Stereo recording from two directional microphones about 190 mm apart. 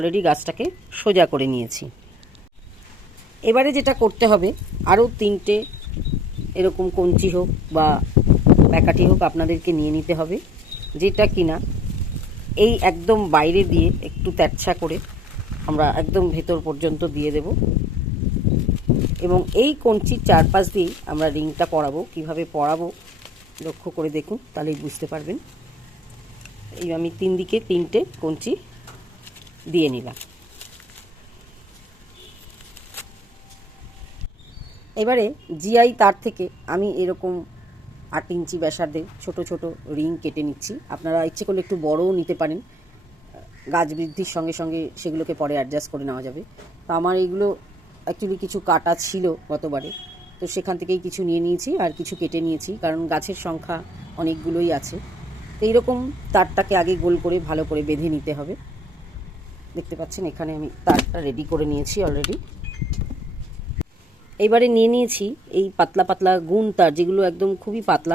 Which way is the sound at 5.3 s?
10° right (ahead or behind).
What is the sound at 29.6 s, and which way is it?
Speech, 10° right (ahead or behind).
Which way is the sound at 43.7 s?
15° right (ahead or behind).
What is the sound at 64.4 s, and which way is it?
Speech, 10° right (ahead or behind).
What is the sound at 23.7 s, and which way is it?
Speech, 15° right (ahead or behind).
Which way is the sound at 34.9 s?
15° right (ahead or behind).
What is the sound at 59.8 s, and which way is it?
Speech, 20° right (ahead or behind).